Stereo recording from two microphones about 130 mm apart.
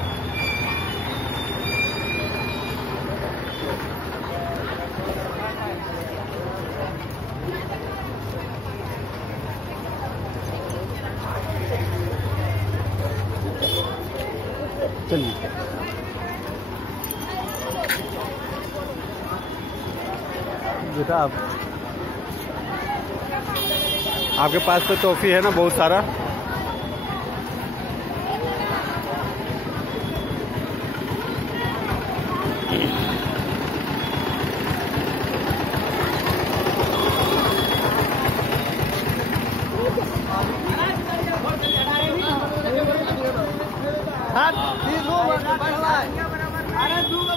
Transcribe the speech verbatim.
चलिए बेटा, आप आपके पास तो टॉफी है ना बहुत सारा। हाँ,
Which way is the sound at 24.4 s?
20° right (ahead or behind).